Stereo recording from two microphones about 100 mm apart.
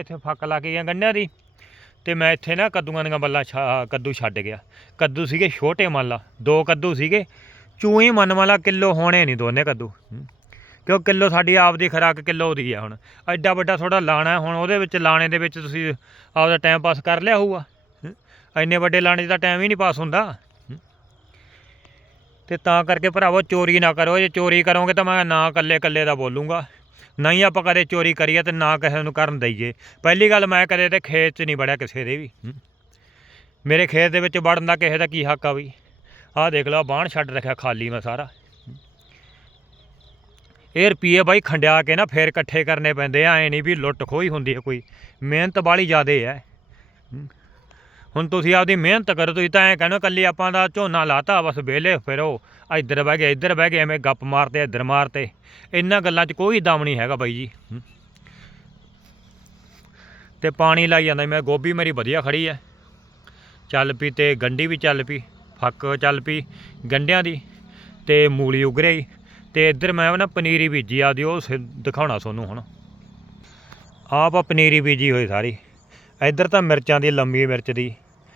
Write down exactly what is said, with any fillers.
ਇੱਥੇ ਫੱਕ ਲਾ ਕੇ ਗਿਆ ਗੰਢਿਆਂ ਦੀ ਅਤੇ ਮੈਂ ਇੱਥੇ ਨਾ ਕੱਦੂਆਂ ਦੀਆਂ ਬੱਲਾਂ ਛਾ ਕੱਦੂ ਛੱਡ ਗਿਆ। ਕੱਦੂ ਸੀਗੇ ਛੋਟੇ ਮੰਨ ਲਾ ਦੋ ਕੱਦੂ ਸੀਗੇ, ਚੂਹੀ ਮੰਨ ਮੰਨ ਲਾ ਕਿਲੋ ਹੋਣੇ ਨਹੀਂ ਦੋਨੇ ਕੱਦੂ, ਕਿਉਂ ਕਿਲੋ ਸਾਡੀ ਆਪਦੀ ਖੁਰਾਕ ਕਿਲੋ ਦੀ ਆ। ਹੁਣ ਐਡਾ ਵੱਡਾ ਥੋੜਾ ਲਾਣਾ, ਹੁਣ ਉਹਦੇ ਵਿੱਚ ਲਾਣੇ ਦੇ ਵਿੱਚ ਤੁਸੀਂ ਆਪਦਾ ਟਾਈਮ ਪਾਸ ਕਰ ਲਿਆ ਹੋਊਗਾ, ਇੰਨੇ ਵੱਡੇ ਲਾਣੇ 'ਚ ਤਾਂ ਟਾਈਮ ਹੀ ਨਹੀਂ ਪਾਸ ਹੁੰਦਾ। ਅਤੇ ਤਾਂ ਕਰਕੇ ਭਰਾਵੋ ਚੋਰੀ ਨਾ ਕਰੋ, ਜੇ ਚੋਰੀ ਕਰੋਗੇ ਤਾਂ ਮੈਂ ਨਾ ਇਕੱਲੇ ਇਕੱਲੇ ਦਾ ਬੋਲੂੰਗਾ, ਨਹੀਂ ਆਪਾਂ ਕਦੇ ਚੋਰੀ ਕਰੀਏ ਅਤੇ ਨਾ ਕਿਸੇ ਨੂੰ ਕਰਨ ਦਈਏ। ਪਹਿਲੀ ਗੱਲ ਮੈਂ ਕਦੇ ਤਾਂ ਖੇਤ 'ਚ ਨਹੀਂ ਵੜਿਆ ਕਿਸੇ ਦੇ ਵੀ, ਮੇਰੇ ਖੇਤ ਦੇ ਵਿੱਚ ਵੜਨ ਦਾ ਕਿਸੇ ਦਾ ਕੀ ਹੱਕ ਆ ਵੀ। ਆਹ ਦੇਖ ਲਓ ਬਾਹਣ ਛੱਡ ਰੱਖਿਆ ਖਾਲੀ ਮੈਂ ਸਾਰਾ। ਇਹ ਰੁਪਈਏ ਬਾਈ ਖੰਡਿਆ ਕੇ ਨਾ ਫਿਰ ਇਕੱਠੇ ਕਰਨੇ ਪੈਂਦੇ ਆ, ਐਂ ਨਹੀਂ ਵੀ ਲੁੱਟ ਖੋਹੀ ਹੁੰਦੀ ਹੈ ਕੋਈ, ਮਿਹਨਤ ਵਾਲੀ ਜ਼ਿਆਦਾ ਹੈ। ਹੁਣ ਤੁਸੀਂ ਆਪਦੀ ਮਿਹਨਤ ਕਰੋ, ਤੁਸੀਂ ਤਾਂ ਐਂ ਕਹਿੰਦੇ ਇਕੱਲੀ ਆਪਾਂ ਦਾ ਝੋਨਾ ਲਾਤਾ ਬਸ ਵਿਹਲੇ ਫਿਰੋ, ਇੱਧਰ ਬਹਿ ਗਏ ਇੱਧਰ ਬਹਿ ਗਏ, ਐਵੇਂ ਗੱਪ ਮਾਰਤੇ ਇੱਧਰ ਮਾਰਤੇ, ਇਹਨਾਂ ਗੱਲਾਂ 'ਚ ਕੋਈ ਦਮ ਨਹੀਂ ਹੈਗਾ ਬਾਈ ਜੀ। ਅਤੇ ਪਾਣੀ ਲਾਈ ਜਾਂਦਾ ਮੈਂ, ਗੋਭੀ ਮੇਰੀ ਵਧੀਆ ਖੜੀ ਹੈ, ਚੱਲ ਪਈ, ਅਤੇ ਗੰਢੀ ਵੀ ਚੱਲ ਪਈ, ਫੱਕ ਚੱਲ ਪਈ ਗੰਢਿਆਂ ਦੀ, ਅਤੇ ਮੂਲੀ ਉੱਗ ਰਹੀ, ਅਤੇ ਇੱਧਰ ਮੈਂ ਨਾ ਪਨੀਰੀ ਬੀਜੀ ਆਪਦੀ, ਉਹ ਦਿਖਾਉਣਾ ਤੁਹਾਨੂੰ ਹੁਣ। ਆਪ ਪਨੀਰੀ ਬੀਜੀ ਹੋਈ ਸਾਰੀ, ਇੱਧਰ ਤਾਂ ਮਿਰਚਾਂ ਦੀ ਲੰਮੀ ਮਿਰਚ ਦੀ,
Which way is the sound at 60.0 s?
15° right (ahead or behind).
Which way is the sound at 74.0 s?
5° left (ahead or behind).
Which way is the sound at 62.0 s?
5° right (ahead or behind).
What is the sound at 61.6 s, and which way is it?
Speech, 15° right (ahead or behind).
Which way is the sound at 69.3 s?
10° right (ahead or behind).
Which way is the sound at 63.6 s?
Centre (ahead or behind).